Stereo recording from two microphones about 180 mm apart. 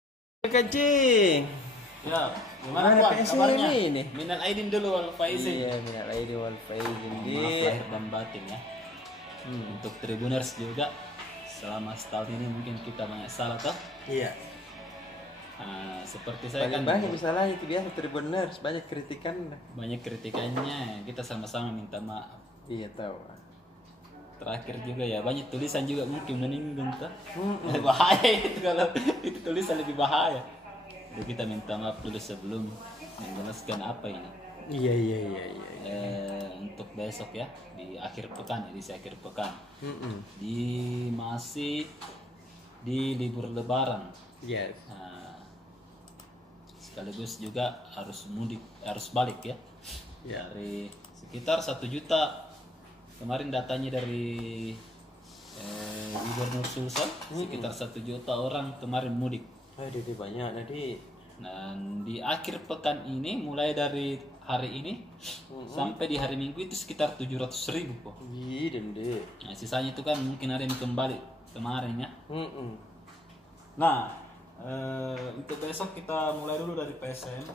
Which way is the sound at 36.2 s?
Centre (ahead or behind).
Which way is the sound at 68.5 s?
30° left (ahead or behind).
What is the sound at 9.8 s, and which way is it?
A man's voice, centre (ahead or behind).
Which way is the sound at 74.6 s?
15° left (ahead or behind).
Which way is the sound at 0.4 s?
40° left (ahead or behind).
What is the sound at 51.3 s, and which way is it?
Speech, centre (ahead or behind).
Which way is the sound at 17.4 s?
30° left (ahead or behind).